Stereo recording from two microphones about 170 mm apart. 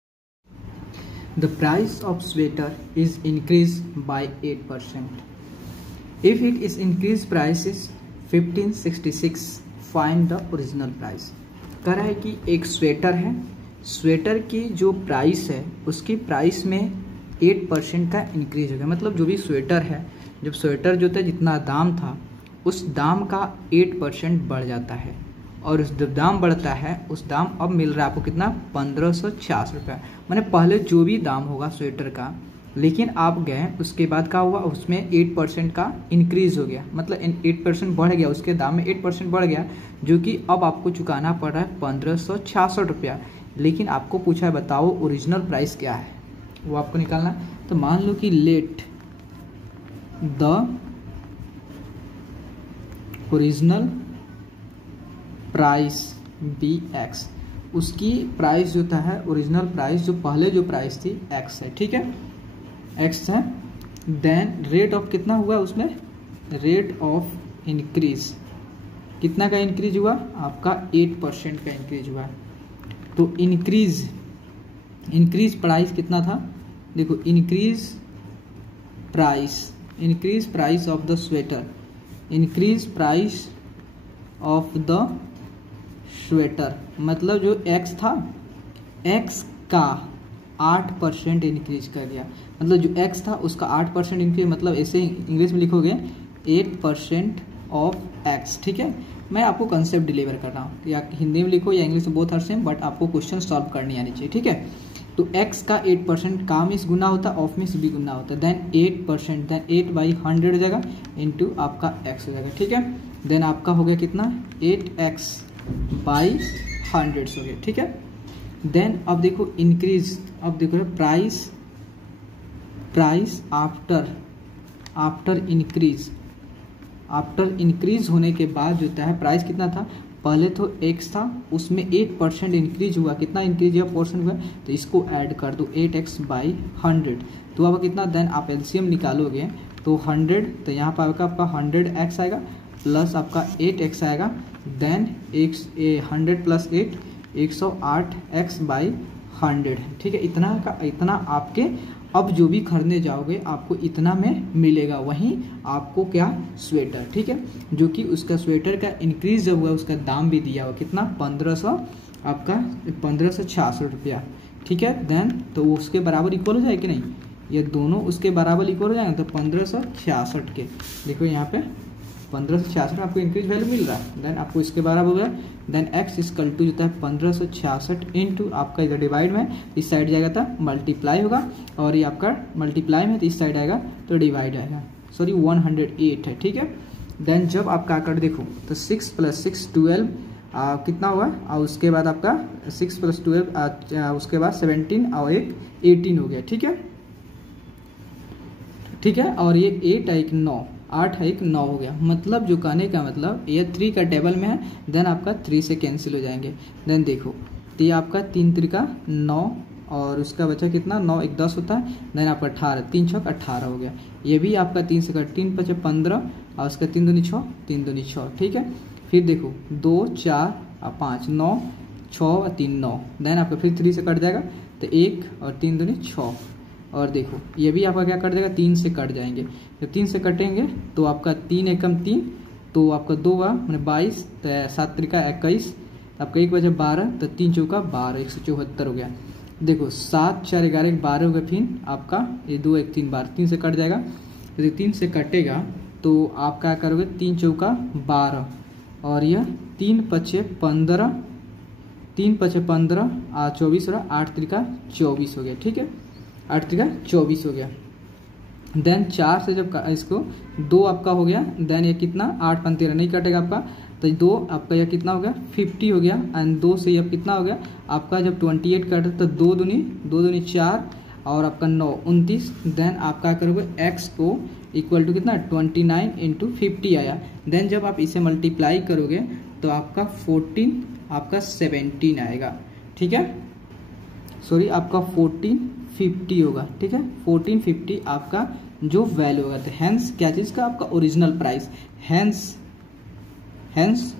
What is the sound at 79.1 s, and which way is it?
Speech, 35° left (ahead or behind).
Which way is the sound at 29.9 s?
15° left (ahead or behind).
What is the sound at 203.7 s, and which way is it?
Speech, 35° left (ahead or behind).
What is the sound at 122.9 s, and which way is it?
Speech, 35° left (ahead or behind).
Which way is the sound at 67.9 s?
35° left (ahead or behind).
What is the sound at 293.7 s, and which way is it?
Speech, 35° left (ahead or behind).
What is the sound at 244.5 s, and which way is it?
Speech, 50° left (ahead or behind).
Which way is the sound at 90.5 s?
30° left (ahead or behind).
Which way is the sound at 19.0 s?
5° right (ahead or behind).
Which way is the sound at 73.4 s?
35° left (ahead or behind).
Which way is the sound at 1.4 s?
20° left (ahead or behind).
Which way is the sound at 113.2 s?
30° left (ahead or behind).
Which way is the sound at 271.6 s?
30° left (ahead or behind).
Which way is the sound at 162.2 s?
50° left (ahead or behind).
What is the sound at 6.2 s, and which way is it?
Speech, 15° left (ahead or behind).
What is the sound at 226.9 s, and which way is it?
Speech, 30° left (ahead or behind).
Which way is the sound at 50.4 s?
30° left (ahead or behind).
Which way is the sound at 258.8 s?
30° left (ahead or behind).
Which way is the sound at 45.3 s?
15° left (ahead or behind).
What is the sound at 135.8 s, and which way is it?
A man's voice, 30° left (ahead or behind).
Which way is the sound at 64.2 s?
45° left (ahead or behind).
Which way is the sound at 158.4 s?
30° left (ahead or behind).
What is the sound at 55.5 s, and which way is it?
A woman's voice, 30° left (ahead or behind).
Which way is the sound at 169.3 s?
50° left (ahead or behind).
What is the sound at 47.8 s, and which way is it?
Speech, 35° left (ahead or behind).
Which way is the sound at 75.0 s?
45° left (ahead or behind).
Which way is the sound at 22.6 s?
Centre (ahead or behind).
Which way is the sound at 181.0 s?
30° left (ahead or behind).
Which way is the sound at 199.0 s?
30° left (ahead or behind).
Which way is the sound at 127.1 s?
30° left (ahead or behind).